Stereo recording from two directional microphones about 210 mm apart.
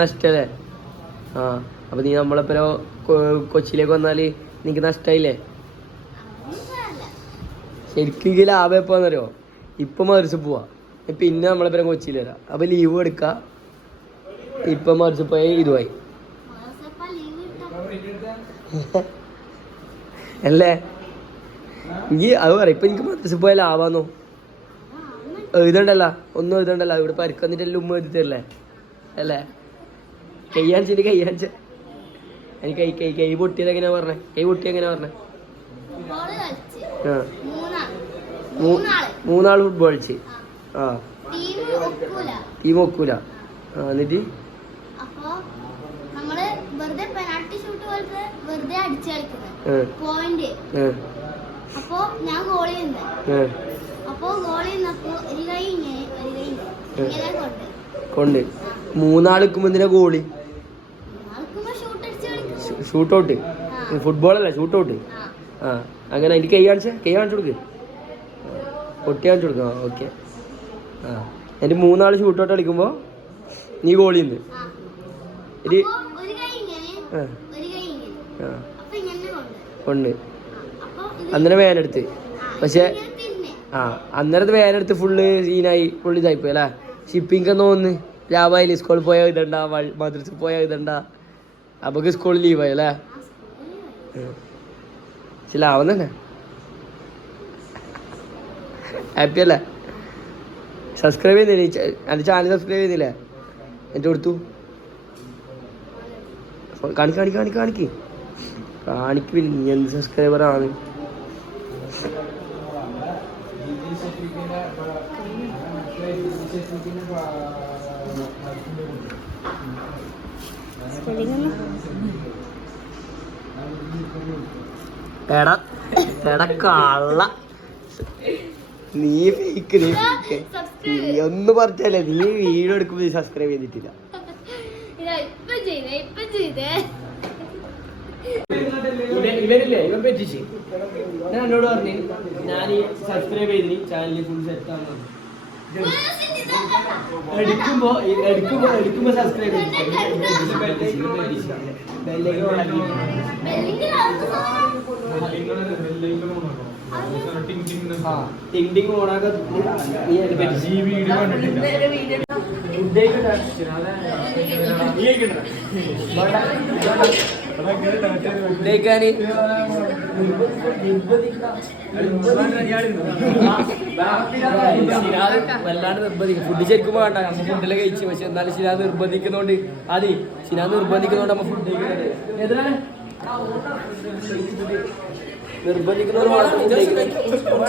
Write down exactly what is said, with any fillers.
നഷ്ടല്ലേ? ആ അപ്പൊ നീ നമ്മളെപ്പോ കൊച്ചിയിലേക്ക് വന്നാല് നിനക്ക് നഷ്ടായില്ലേ? ശരിക്കും ലാഭം എപ്പോന്നറിയോ? ഇപ്പൊ മറിച്ച് പോവാ, പിന്നെ നമ്മളെപ്പോ കൊച്ചിയിൽ വരാം. അപ്പൊ ലീവ് എടുക്ക. ഇപ്പൊ മറിച്ച് പോയ ഇതുമായി അല്ലേ? എനിക്ക് അത് പറയാം. ഇപ്പൊ എനിക്ക് മദ്രസ പോയ ലാഭാന്നോ? എഴുതണ്ടല്ല, ഒന്നും എഴുതണ്ടല്ല. ഇവിടെ പരിക്കന്നിട്ടല്ലേ ഉമ്മ എഴുതി തരല്ലേ അല്ലേ? കയ്യാണിച്ചിട്ട് കയ്യാണിച്ച എനിക്ക് കൈ കൈ കൈ പൊട്ടിയത് എങ്ങനെയാ പറഞ്ഞേ? കൈ പൊട്ടി എങ്ങനെയാ പറഞ്ഞേ? ആ മൂന്നാള് ഫുട്ബോൾ കളിച്ച്. ആ ടീം ഒക്കൂല. ആ എന്നിട്ട് അപ്പൊ ഞാൻ ഗോളി അപ്പൊ ഗോളി കൊണ്ട് മൂന്നാളിക്കുമ്പോ എന്തിനാ goalie? Shoot out. ഫുട്ബോളല്ല, shoot out. ആ അങ്ങനെ എനിക്ക് കൈ കാണിച്ച കൈ കാണിച്ചു കൊടുക്ക്, പൊട്ടി കാണിച്ചു കൊടുക്കാം. ഓക്കെ. ആ എൻ്റെ മൂന്നാള് ഷൂട്ട് ഔട്ട് കളിക്കുമ്പോ നീ ഗോളി ഉണ്ട്. കൊണ്ട് അന്നേരം വേനെടുത്ത്. പക്ഷെ ആ അന്നേരത്ത് വേനെടുത്ത് ഫുള്ള് സീനായി, ഫുള്ള് ഇതായിപ്പോയി അല്ലേ? ഷിപ്പിംഗ് ഒക്കെ തോന്നുന്നു ലാഭായില്ലേ? സ്കൂളിൽ പോയാൽ ഇതണ്ട, മദ്രസ പോയാൽ ഇതണ്ട. അപ്പൊക്ക് സ്കൂളിൽ ലീവായി അല്ലേ? പക്ഷെ ലാഭം തന്നെ. ഹാപ്പി അല്ലേ? സബ്സ്ക്രൈബ് ചെയ്യുന്നില്ലേ? എൻ്റെ ചാനൽ സബ്സ്ക്രൈബ് ചെയ്യുന്നില്ലേ? എൻ്റെ കൊടുത്തു കാണിക്ക് കാണിക്ക് കാണിക്ക് കാണിക്ക് കാണിക്ക് നീ എന്ത് സബ്സ്ക്രൈബറാണ്? എടാ എടാ കള്ള, നീ ഫേക്ക്, നീ ഫേക്ക്. നീ ഒന്നും പറഞ്ഞല്ലേ? നീ വീഡിയോ എടുക്കുമ്പോ നീ സബ്സ്ക്രൈബ് ചെയ്തിട്ടില്ല. ഇവരില്ലേ ഇവൻ പറ്റിച്ച് ഞാൻ എന്നോട് പറഞ്ഞു ഞാൻ ഈ സബ്സ്ക്രൈബ് ചെയ്തിന് ചാനലിൽ ഫുൾ സെറ്റ് ആണ്. എടുക്കുമ്പോ എടുക്കുമ്പോ എടുക്കുമ്പോ സബ്സ്ക്രൈബ് ടിങ് ഓണാക്ക. വല്ലാണ്ട് നിർബന്ധിക്കും. ഫുഡ് ശരിക്കും വേണ്ട, നമ്മ ഫുഡിലെ കഴിച്ചു. പക്ഷെ എന്നാലും ശിനാ നിർബന്ധിക്കുന്നോണ്ട് അതെ ശിനാ നിർബന്ധിക്കുന്നോണ്ട് നമ്മ ഫുഡ് നിർബന്ധിക്കുന്നോണ്ട്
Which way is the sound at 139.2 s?
45° left (ahead or behind).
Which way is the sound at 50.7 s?
10° left (ahead or behind).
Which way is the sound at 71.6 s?
10° left (ahead or behind).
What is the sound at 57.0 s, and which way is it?
A child's voice, centre (ahead or behind).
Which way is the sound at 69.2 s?
10° left (ahead or behind).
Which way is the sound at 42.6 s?
10° left (ahead or behind).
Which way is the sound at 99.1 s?
15° left (ahead or behind).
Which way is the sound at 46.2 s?
Centre (ahead or behind).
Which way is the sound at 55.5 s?
Centre (ahead or behind).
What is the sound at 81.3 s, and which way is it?
A man's voice, 15° left (ahead or behind).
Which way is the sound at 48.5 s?
Centre (ahead or behind).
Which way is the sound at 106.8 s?
15° left (ahead or behind).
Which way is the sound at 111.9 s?
10° left (ahead or behind).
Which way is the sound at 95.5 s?
10° left (ahead or behind).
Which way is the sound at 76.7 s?
Centre (ahead or behind).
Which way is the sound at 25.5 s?
15° left (ahead or behind).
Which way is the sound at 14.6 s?
15° left (ahead or behind).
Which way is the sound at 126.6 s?
10° left (ahead or behind).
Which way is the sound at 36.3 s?
Centre (ahead or behind).